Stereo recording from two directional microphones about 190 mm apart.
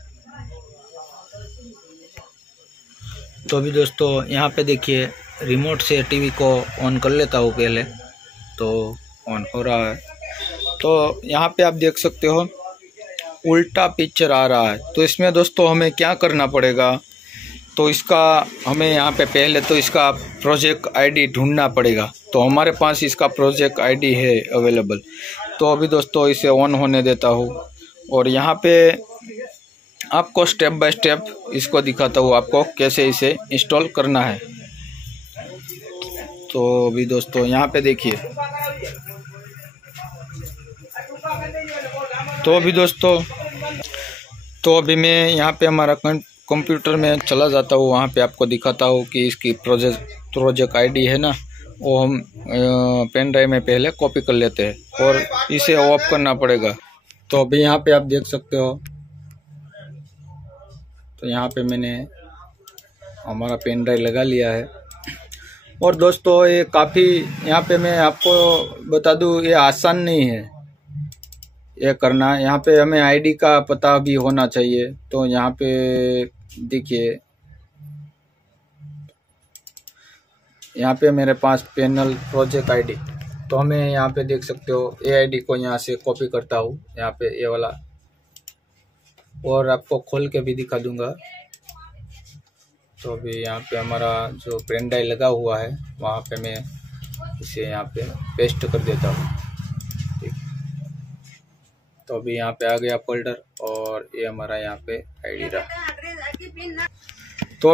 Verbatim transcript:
तो अभी दोस्तों यहाँ पे देखिए रिमोट से टीवी को ऑन कर लेता हूँ पहले, तो ऑन हो रहा है। तो यहाँ पे आप देख सकते हो उल्टा पिक्चर आ रहा है। तो इसमें दोस्तों हमें क्या करना पड़ेगा, तो इसका हमें यहाँ पे पहले तो इसका प्रोजेक्ट आईडी ढूंढना पड़ेगा। तो हमारे पास इसका प्रोजेक्ट आईडी है अवेलेबल। तो अभी दोस्तों इसे ऑन होने देता हूँ और यहाँ पे आपको स्टेप बाय स्टेप इसको दिखाता हूँ आपको कैसे इसे इंस्टॉल करना है। तो अभी दोस्तों यहाँ पे देखिए, तो अभी दोस्तों तो अभी मैं यहाँ पे हमारा कंप्यूटर में चला जाता हूँ, वहाँ पे आपको दिखाता हूँ कि इसकी प्रोजेक्ट प्रोजेक्ट आईडी है ना, वो हम पेन ड्राइव में पहले कॉपी कर लेते हैं और इसे ऑफ करना पड़ेगा। तो अभी यहाँ पे आप देख सकते हो, तो यहाँ पे मैंने हमारा पेन ड्राइव लगा लिया है। और दोस्तों ये काफ़ी, यहाँ पे मैं आपको बता दूँ, ये आसान नहीं है ये करना। यहाँ पे हमें आईडी का पता भी होना चाहिए। तो यहाँ पे देखिए, यहाँ पे मेरे पास पैनल प्रोजेक्ट आईडी, तो हमें यहाँ पे देख सकते हो ए आईडी को यहाँ से कॉपी करता हूँ, यहाँ पे ये वाला, और आपको खोल के भी दिखा दूंगा। तो अभी यहाँ पे हमारा जो पेन ड्राइव लगा हुआ है वहाँ पे मैं इसे यहाँ पे पेस्ट कर देता हूँ। ठीक, तो अभी यहाँ पे आ गया फोल्डर और ये हमारा यहाँ पे आईडी रहा। तो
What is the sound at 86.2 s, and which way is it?
Speech, 5° right (ahead or behind).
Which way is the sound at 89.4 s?
5° right (ahead or behind).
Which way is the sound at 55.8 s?
10° right (ahead or behind).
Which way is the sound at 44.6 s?
Centre (ahead or behind).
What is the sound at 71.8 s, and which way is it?
Speech, 5° right (ahead or behind).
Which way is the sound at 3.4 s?
Centre (ahead or behind).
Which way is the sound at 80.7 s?
5° right (ahead or behind).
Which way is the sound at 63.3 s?
5° right (ahead or behind).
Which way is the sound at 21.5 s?
Centre (ahead or behind).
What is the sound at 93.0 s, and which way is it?
Speech, centre (ahead or behind).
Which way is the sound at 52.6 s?
25° left (ahead or behind).